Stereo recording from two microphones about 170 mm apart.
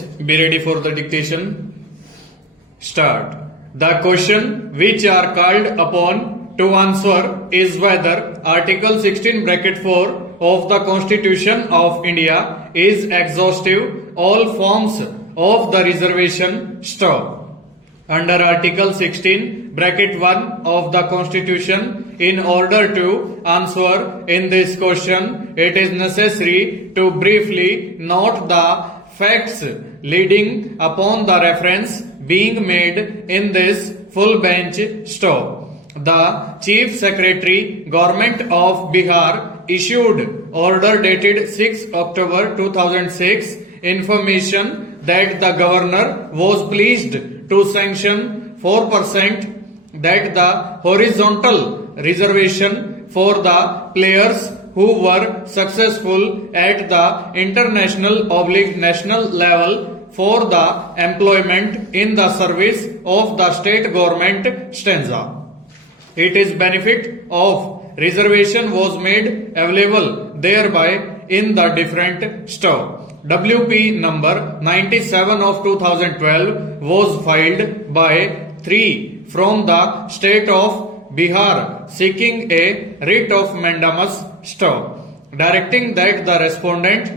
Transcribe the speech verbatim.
Be ready for the dictation. Start. The question which are called upon to answer is whether Article sixteen bracket four of the Constitution of India is exhaustive all forms of the reservation. Stop. Under Article sixteen bracket one of the Constitution, in order to answer in this question, it is necessary to briefly note the facts leading upon the reference being made in this full bench. Stop. The Chief Secretary, Government of Bihar, issued order dated sixth October two thousand six information that the Governor was pleased to sanction four percent that the horizontal reservation for the players who were successful at the international oblique national level for the employment in the service of the state government stanza. It is benefit of reservation was made available thereby in the different stop. W P number ninety-seven of two thousand twelve was filed by three from the state of Bihar seeking a writ of mandamus stop, directing that the respondent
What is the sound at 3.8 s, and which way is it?
A man's voice, 50° right (ahead or behind).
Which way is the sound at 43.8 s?
55° right (ahead or behind).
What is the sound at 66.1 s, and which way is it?
A man's voice, 50° right (ahead or behind).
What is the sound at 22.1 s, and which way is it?
A man's voice, 50° right (ahead or behind).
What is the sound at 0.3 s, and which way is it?
A man's voice, 55° right (ahead or behind).